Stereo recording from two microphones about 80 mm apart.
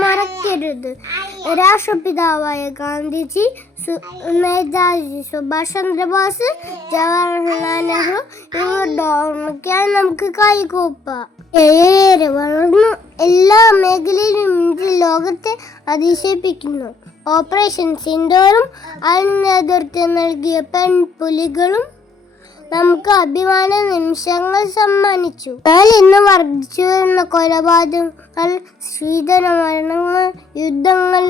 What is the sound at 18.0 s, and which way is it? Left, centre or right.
A child's voice, left.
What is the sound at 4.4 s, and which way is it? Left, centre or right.
A child's voice, left.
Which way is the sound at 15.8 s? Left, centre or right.
Left.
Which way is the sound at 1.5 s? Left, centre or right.
Left.